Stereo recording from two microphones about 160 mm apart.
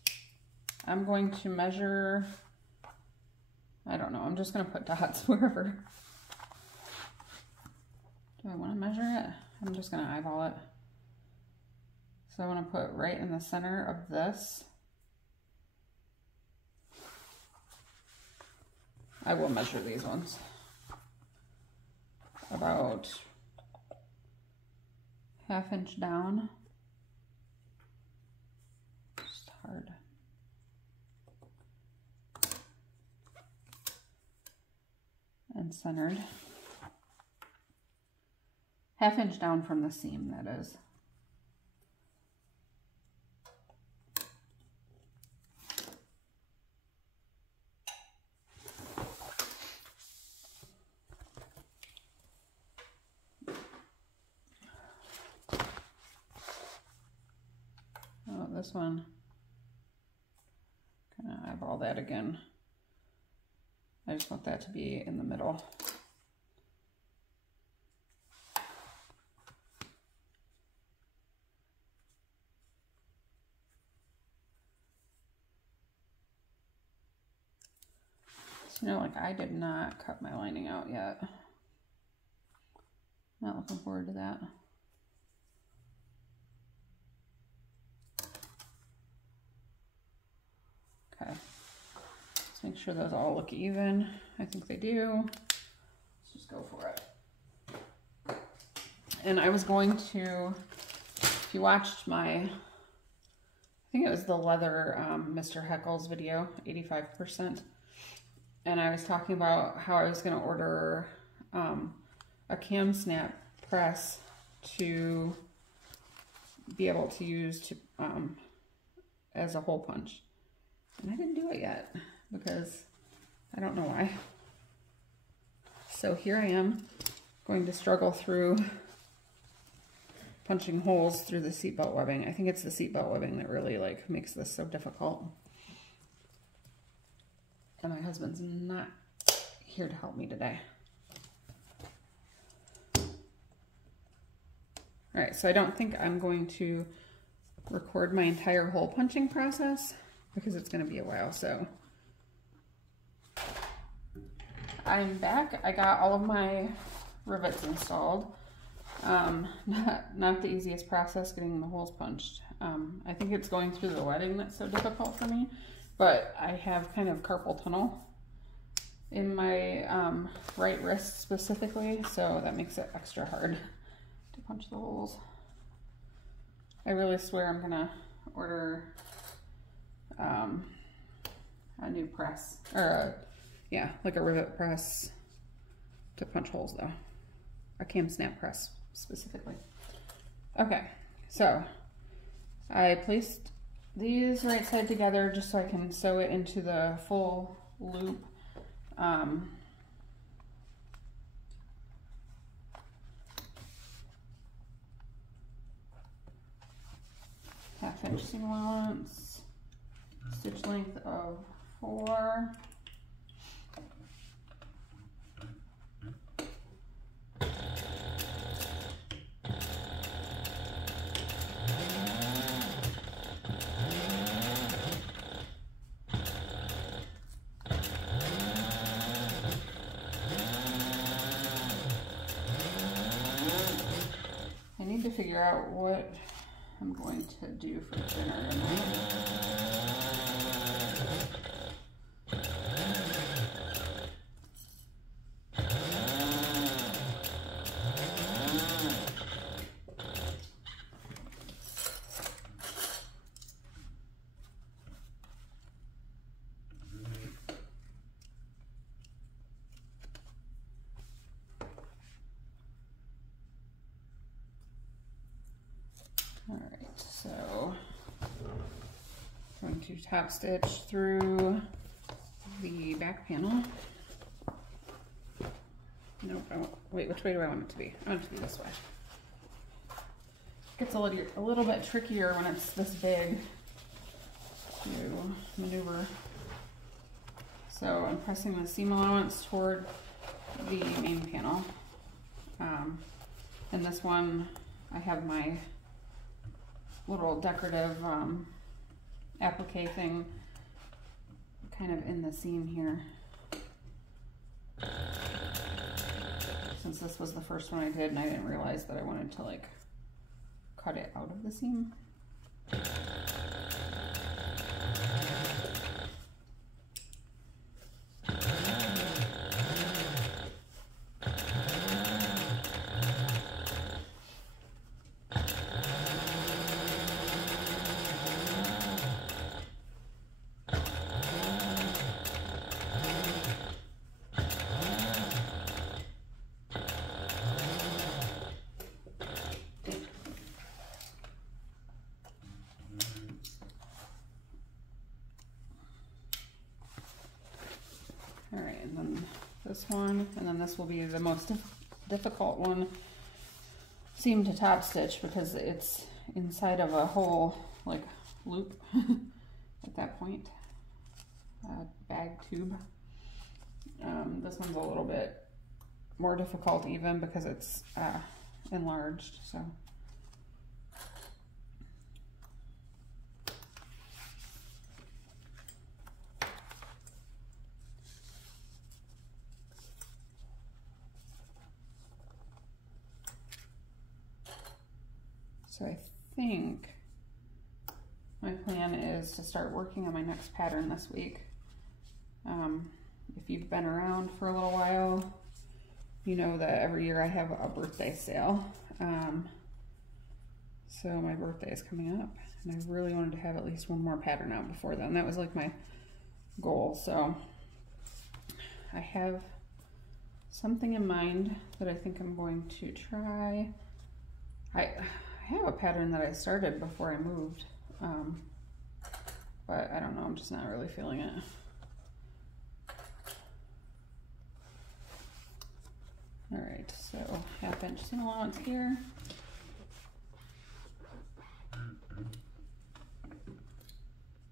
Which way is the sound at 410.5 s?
45° left (ahead or behind).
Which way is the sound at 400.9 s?
50° left (ahead or behind).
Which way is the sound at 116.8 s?
50° left (ahead or behind).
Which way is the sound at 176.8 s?
45° left (ahead or behind).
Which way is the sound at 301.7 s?
40° left (ahead or behind).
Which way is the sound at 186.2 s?
60° left (ahead or behind).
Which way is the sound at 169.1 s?
40° left (ahead or behind).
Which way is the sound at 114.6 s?
45° left (ahead or behind).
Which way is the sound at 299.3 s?
40° left (ahead or behind).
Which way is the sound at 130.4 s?
50° left (ahead or behind).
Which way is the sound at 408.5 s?
50° left (ahead or behind).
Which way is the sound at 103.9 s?
45° left (ahead or behind).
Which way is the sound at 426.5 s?
45° left (ahead or behind).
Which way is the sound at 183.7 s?
55° left (ahead or behind).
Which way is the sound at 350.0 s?
45° left (ahead or behind).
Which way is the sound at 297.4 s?
45° left (ahead or behind).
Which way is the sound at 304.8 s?
Centre (ahead or behind).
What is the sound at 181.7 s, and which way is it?
Speech, 30° left (ahead or behind).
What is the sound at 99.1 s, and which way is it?
A woman's voice, 50° left (ahead or behind).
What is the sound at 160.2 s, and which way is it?
Speech, 40° left (ahead or behind).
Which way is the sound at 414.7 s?
50° left (ahead or behind).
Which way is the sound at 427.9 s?
40° left (ahead or behind).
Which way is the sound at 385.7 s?
45° left (ahead or behind).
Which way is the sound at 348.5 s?
40° left (ahead or behind).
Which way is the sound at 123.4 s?
60° left (ahead or behind).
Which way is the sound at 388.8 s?
40° left (ahead or behind).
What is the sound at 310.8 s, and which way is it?
A woman's voice, 40° left (ahead or behind).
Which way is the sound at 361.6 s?
40° left (ahead or behind).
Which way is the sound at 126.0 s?
60° left (ahead or behind).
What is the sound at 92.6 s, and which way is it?
A woman's voice, 40° left (ahead or behind).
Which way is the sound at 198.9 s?
35° left (ahead or behind).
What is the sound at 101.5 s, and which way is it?
A woman's voice, 40° left (ahead or behind).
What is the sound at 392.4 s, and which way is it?
Speech, 40° left (ahead or behind).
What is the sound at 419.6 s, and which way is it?
A woman's voice, 45° left (ahead or behind).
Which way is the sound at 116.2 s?
25° left (ahead or behind).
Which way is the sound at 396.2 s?
50° left (ahead or behind).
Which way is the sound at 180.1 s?
40° left (ahead or behind).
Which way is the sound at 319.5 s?
10° left (ahead or behind).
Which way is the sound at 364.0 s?
45° left (ahead or behind).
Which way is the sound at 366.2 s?
45° left (ahead or behind).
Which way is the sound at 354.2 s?
40° left (ahead or behind).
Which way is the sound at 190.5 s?
50° left (ahead or behind).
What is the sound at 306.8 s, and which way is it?
Speech, 40° left (ahead or behind).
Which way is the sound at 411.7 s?
45° left (ahead or behind).